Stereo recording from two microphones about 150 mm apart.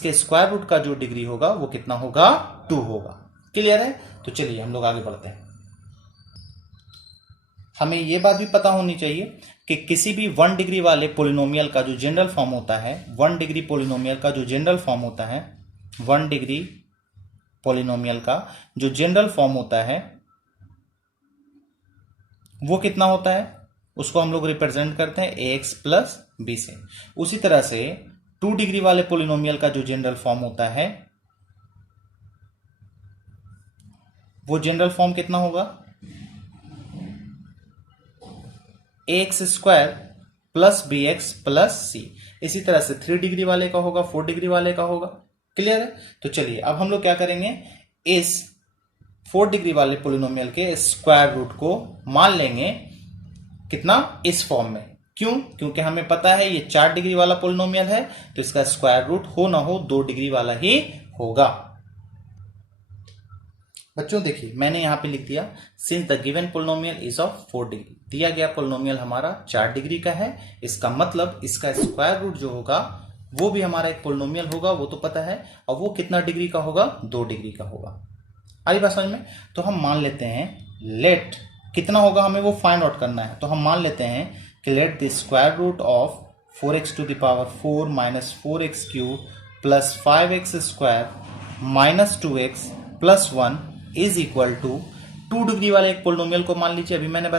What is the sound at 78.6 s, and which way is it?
A man's voice, 30° right (ahead or behind).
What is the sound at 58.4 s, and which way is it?
Speech, 45° right (ahead or behind).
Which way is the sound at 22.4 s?
50° right (ahead or behind).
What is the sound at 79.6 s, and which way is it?
A man's voice, 50° right (ahead or behind).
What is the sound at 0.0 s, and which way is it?
Speech, 40° right (ahead or behind).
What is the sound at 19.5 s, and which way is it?
Speech, 50° right (ahead or behind).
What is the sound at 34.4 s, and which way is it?
Speech, 50° right (ahead or behind).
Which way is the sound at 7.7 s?
40° right (ahead or behind).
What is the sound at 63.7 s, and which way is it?
Speech, 35° right (ahead or behind).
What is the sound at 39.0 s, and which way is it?
Speech, 40° right (ahead or behind).